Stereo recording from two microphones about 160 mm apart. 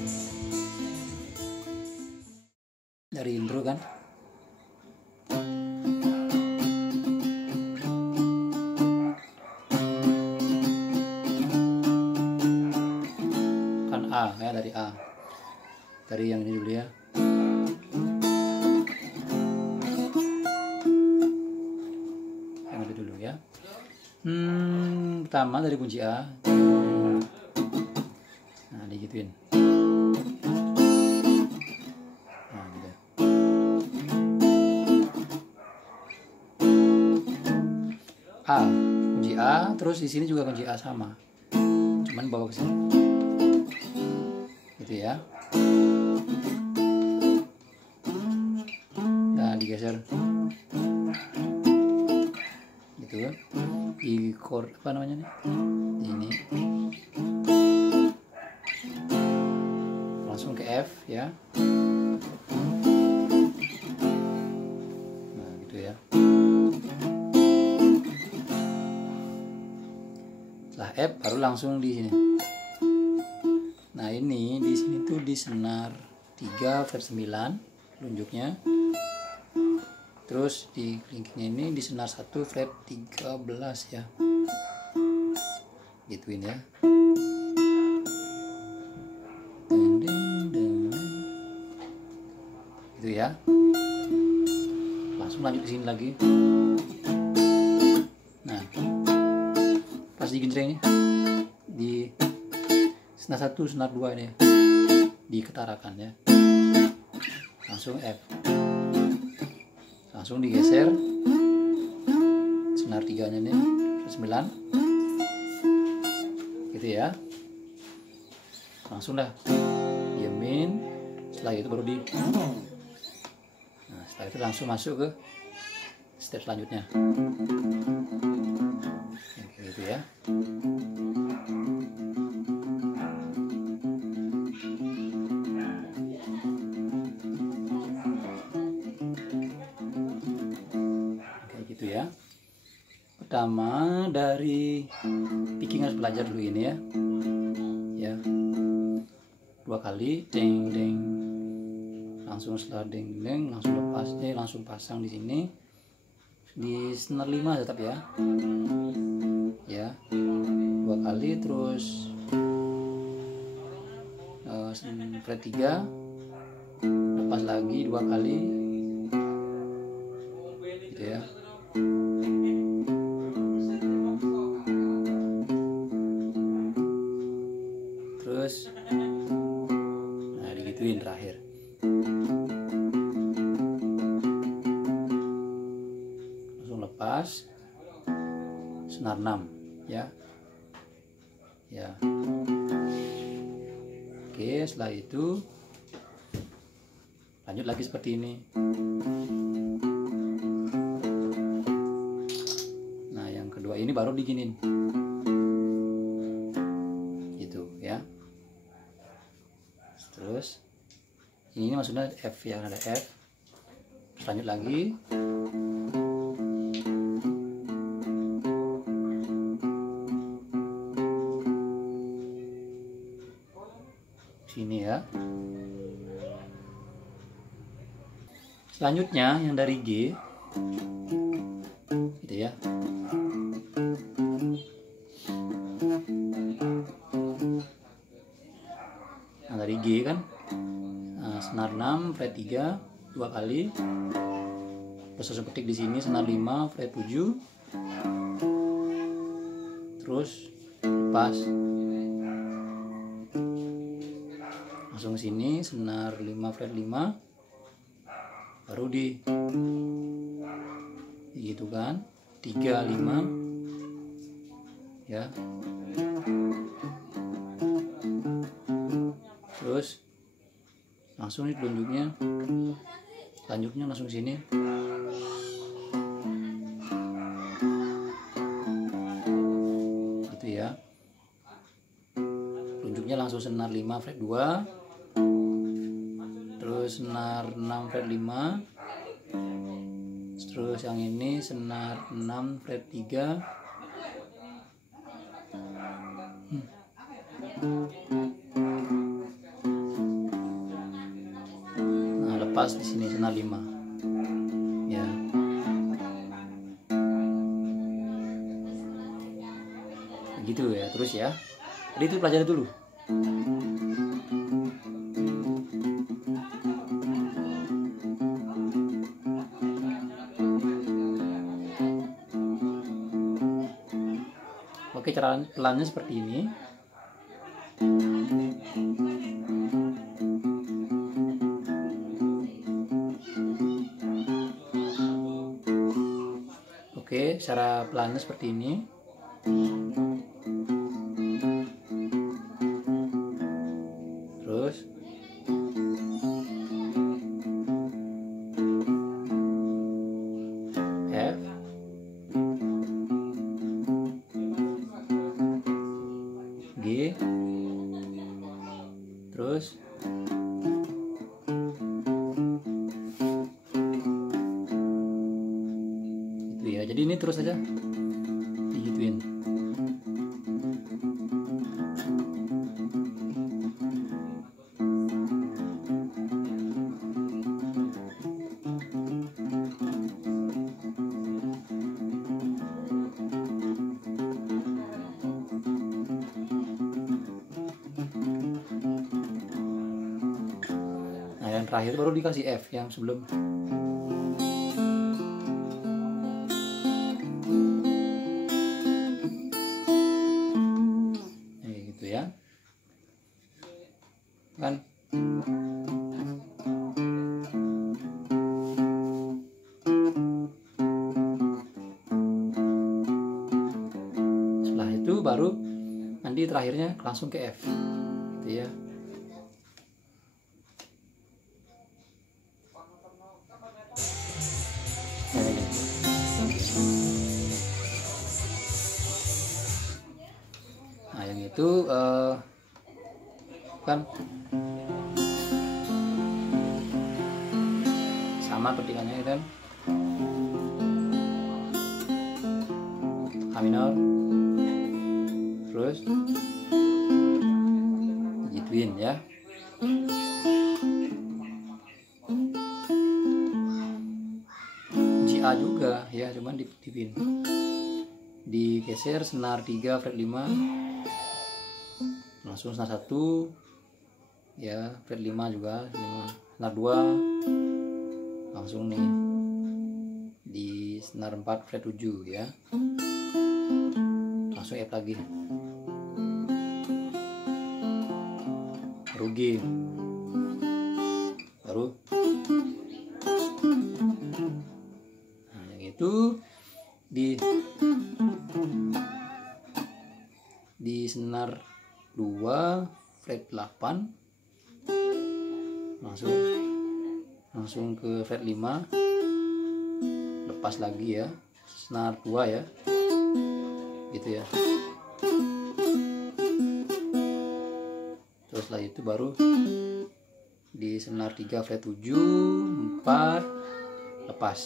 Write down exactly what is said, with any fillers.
Dari intro kan. Kan A ya, dari A. Dari yang ini dulu ya. Yang itu dulu ya. Hmm, pertama dari kunci A. Nah, digituin. A, kunci A, terus di sini juga kunci A sama, cuman bawa ke sini, gitu ya. Nah, digeser, gitu. Di chord apa namanya nih? Ini, langsung ke F ya. Nah, gitu ya. Setelah F baru langsung di sini. Nah, ini di sini tuh di senar tiga fret sembilan telunjuknya. Terus di kelingkingnya ini di senar satu fret tiga belas ya. Gituin ya. Gitu ya. Langsung lanjut ke sini lagi. Nah, pas di genjreng ini di senar satu, senar dua ini diketarakan ya, langsung F, langsung digeser senar tiga nya nih sembilan, gitu ya. Langsung dah diamin, setelah itu baru di, nah setelah itu langsung masuk ke step selanjutnya. Gitu ya. Kayak gitu ya. Pertama dari picking harus belajar dulu ini ya. Ya. Dua kali deng deng. Langsung setelah deng deng langsung lepas eh langsung pasang di sini. Di senar lima tetap ya. Ya, dua kali terus uh, fret tiga, lepas lagi dua kali, gitu ya. Terus, nah digituin terakhir. Langsung lepas, senar enam. Ya, ya. Oke, setelah itu lanjut lagi seperti ini. Nah, yang kedua ini baru diginin, gitu ya. Terus ini maksudnya F ya, ada F. Terus lanjut lagi. Sini ya. Selanjutnya yang dari G, gitu ya. Nah, dari G kan, nah, senar enam fret tiga dua kali, terus saya petik di sini senar lima fret tujuh, terus lepas. Langsung sini senar lima fret lima, baru di gitu kan, tiga lima ya. Terus Langsung nih telunjuknya, lanjutnya langsung sini. Gitu ya. Telunjuknya langsung senar lima fret dua. Terus senar enam fret lima. Terus yang ini senar enam fret tiga. Hmm. Nah, lepas di sini senar lima. Ya. Begitu ya, terus ya. Jadi itu pelajari dulu. Oke, cara pelannya seperti ini. Oke, cara pelannya seperti ini. Terus F. G, terus itu ya. Jadi ini terus aja digituin. Yang terakhir baru dikasih F yang sebelum. Nih gitu ya. Kan? Setelah itu baru nanti terakhirnya langsung ke F. Gitu ya. Nah yang itu uh, kan sama ketikannya kan A minor, terus gituin ya. A juga ya, cuman ditipin, digeser senar tiga fret lima, langsung senar satu ya, fret lima juga, lima, senar dua langsung nih di senar empat fret tujuh ya, langsung F lagi, baru G, baru itu di di senar dua fret delapan langsung langsung ke fret lima, lepas lagi ya, senar dua ya, gitu ya. Terus setelah itu baru di senar tiga fret tujuh, empat, lepas.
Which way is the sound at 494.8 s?
30° right (ahead or behind).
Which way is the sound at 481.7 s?
5° right (ahead or behind).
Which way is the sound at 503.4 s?
15° right (ahead or behind).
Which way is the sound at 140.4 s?
30° right (ahead or behind).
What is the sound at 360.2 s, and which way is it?
Music, 25° right (ahead or behind).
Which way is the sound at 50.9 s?
30° right (ahead or behind).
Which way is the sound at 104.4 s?
25° right (ahead or behind).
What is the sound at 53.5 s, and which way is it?
Music, 25° right (ahead or behind).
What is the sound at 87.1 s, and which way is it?
Music, 20° right (ahead or behind).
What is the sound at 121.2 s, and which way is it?
Speech, 5° right (ahead or behind).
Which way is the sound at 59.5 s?
25° right (ahead or behind).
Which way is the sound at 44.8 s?
Centre (ahead or behind).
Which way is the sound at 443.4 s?
5° right (ahead or behind).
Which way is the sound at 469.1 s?
30° right (ahead or behind).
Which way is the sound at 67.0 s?
30° right (ahead or behind).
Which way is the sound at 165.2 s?
10° right (ahead or behind).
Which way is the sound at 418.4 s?
10° right (ahead or behind).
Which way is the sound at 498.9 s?
30° right (ahead or behind).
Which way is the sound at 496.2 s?
25° right (ahead or behind).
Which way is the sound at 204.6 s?
25° right (ahead or behind).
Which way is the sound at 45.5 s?
25° right (ahead or behind).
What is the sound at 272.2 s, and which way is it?
Speech, 25° right (ahead or behind).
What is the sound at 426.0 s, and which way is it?
Music, 30° right (ahead or behind).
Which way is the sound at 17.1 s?
30° right (ahead or behind).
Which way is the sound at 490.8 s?
5° right (ahead or behind).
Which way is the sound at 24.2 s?
5° right (ahead or behind).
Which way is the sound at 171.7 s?
30° right (ahead or behind).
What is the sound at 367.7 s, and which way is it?
Music, 30° right (ahead or behind).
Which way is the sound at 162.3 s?
30° right (ahead or behind).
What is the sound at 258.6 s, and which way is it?
Speech, 5° right (ahead or behind).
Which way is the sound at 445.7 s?
10° right (ahead or behind).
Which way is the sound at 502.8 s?
25° right (ahead or behind).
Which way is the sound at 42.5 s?
25° right (ahead or behind).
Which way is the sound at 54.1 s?
5° right (ahead or behind).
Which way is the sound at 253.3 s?
30° right (ahead or behind).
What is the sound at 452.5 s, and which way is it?
Music, 20° right (ahead or behind).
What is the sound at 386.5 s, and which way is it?
Music, 30° right (ahead or behind).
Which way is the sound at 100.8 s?
30° right (ahead or behind).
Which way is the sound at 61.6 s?
25° right (ahead or behind).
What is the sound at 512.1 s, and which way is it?
Speech, 25° right (ahead or behind).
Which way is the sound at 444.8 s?
35° right (ahead or behind).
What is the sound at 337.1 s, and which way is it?
Speech, 10° right (ahead or behind).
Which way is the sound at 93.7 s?
20° right (ahead or behind).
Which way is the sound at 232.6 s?
25° right (ahead or behind).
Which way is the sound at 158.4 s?
25° right (ahead or behind).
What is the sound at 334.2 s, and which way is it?
Music, 30° right (ahead or behind).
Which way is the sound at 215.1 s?
30° right (ahead or behind).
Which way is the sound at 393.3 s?
30° right (ahead or behind).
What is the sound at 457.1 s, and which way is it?
Guitar, 25° right (ahead or behind).